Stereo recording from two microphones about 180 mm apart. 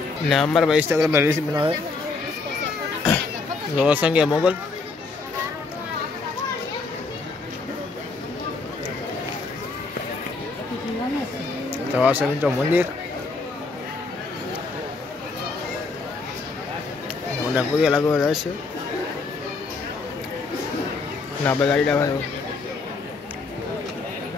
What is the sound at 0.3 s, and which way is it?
Speech, centre (ahead or behind).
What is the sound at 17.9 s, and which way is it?
Speech, 15° left (ahead or behind).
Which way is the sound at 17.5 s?
5° right (ahead or behind).